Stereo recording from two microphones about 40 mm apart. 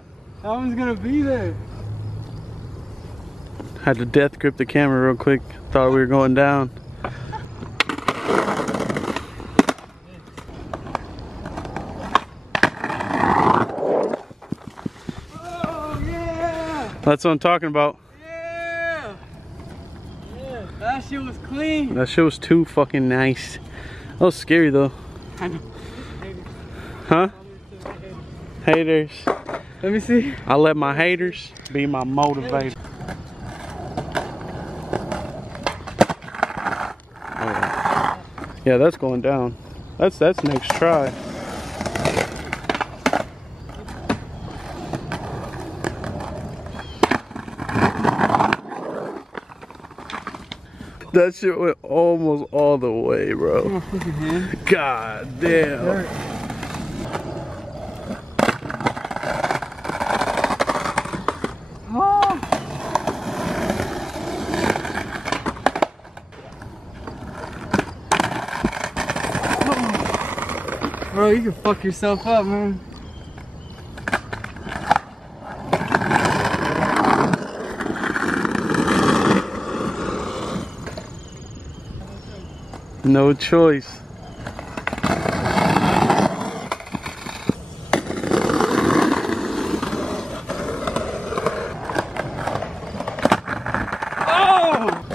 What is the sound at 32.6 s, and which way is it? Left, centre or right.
Vehicle, centre.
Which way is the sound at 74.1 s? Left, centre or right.
Centre.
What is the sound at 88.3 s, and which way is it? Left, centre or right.
Vehicle, centre.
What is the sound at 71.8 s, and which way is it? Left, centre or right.
Speech, centre.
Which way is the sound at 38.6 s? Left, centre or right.
Centre.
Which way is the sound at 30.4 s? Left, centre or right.
Centre.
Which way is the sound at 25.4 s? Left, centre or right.
Centre.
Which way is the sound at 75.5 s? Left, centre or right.
Centre.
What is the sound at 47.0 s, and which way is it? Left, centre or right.
Skateboard, centre.